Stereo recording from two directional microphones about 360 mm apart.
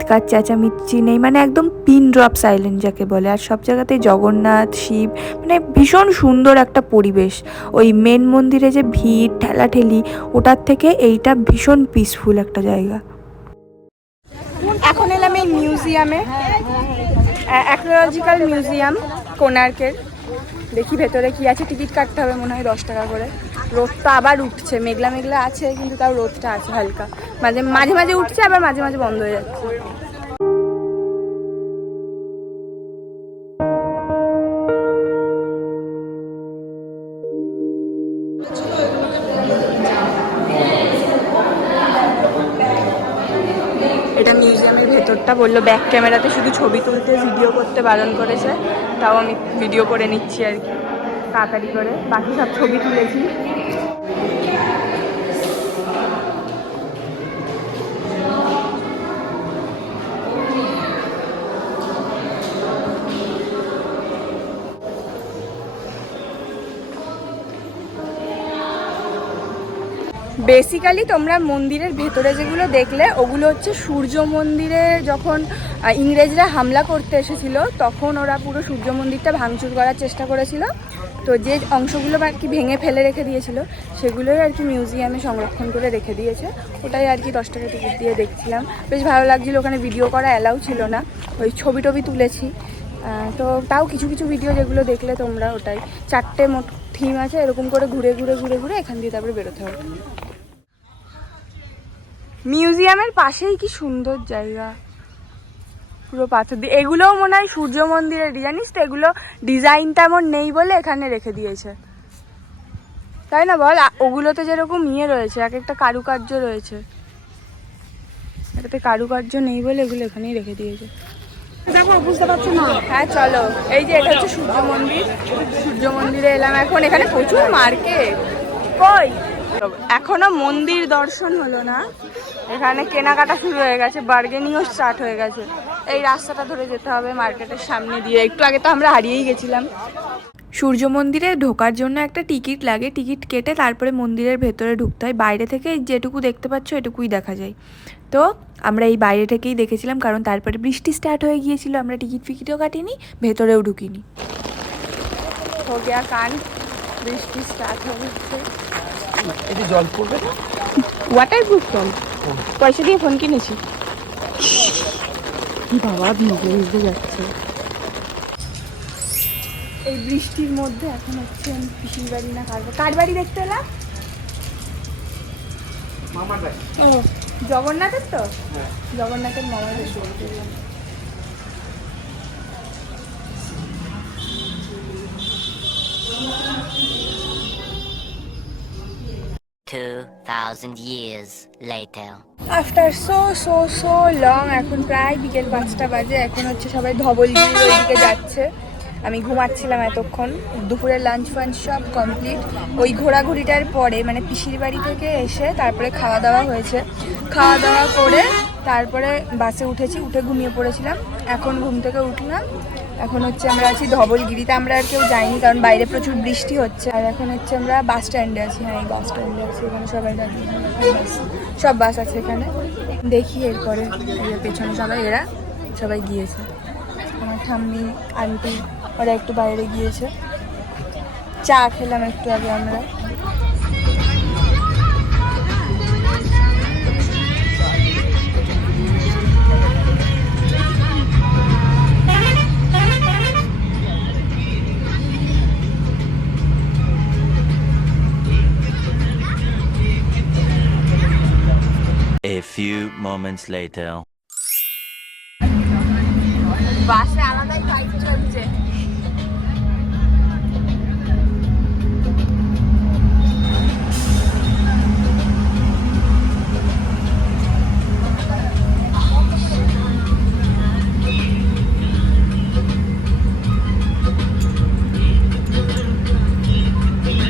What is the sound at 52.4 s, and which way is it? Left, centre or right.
Speech, centre.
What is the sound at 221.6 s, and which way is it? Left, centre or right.
Speech, centre.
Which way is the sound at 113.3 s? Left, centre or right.
Centre.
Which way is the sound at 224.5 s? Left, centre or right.
Centre.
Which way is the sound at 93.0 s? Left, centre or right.
Centre.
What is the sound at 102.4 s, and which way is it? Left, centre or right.
Speech, centre.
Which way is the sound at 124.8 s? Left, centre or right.
Right.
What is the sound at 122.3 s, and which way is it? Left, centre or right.
Speech, centre.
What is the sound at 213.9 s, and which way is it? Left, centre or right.
Speech, centre.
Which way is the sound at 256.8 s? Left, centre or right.
Centre.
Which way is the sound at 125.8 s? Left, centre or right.
Centre.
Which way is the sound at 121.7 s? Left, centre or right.
Right.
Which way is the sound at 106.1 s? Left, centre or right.
Centre.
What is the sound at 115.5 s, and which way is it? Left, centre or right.
A woman's voice, centre.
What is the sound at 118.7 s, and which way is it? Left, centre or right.
A woman's voice, centre.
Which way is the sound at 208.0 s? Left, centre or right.
Centre.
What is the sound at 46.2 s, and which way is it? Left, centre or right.
Speech, centre.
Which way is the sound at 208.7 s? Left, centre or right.
Centre.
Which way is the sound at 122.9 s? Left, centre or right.
Centre.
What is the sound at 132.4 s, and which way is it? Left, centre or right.
A woman's voice, centre.